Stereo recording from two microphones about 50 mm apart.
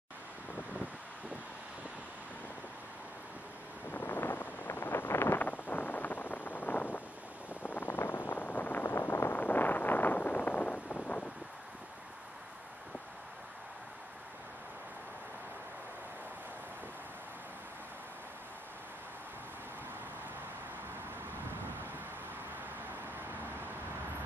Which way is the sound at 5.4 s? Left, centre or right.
Left.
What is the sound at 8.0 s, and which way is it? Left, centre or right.
Vehicle, left.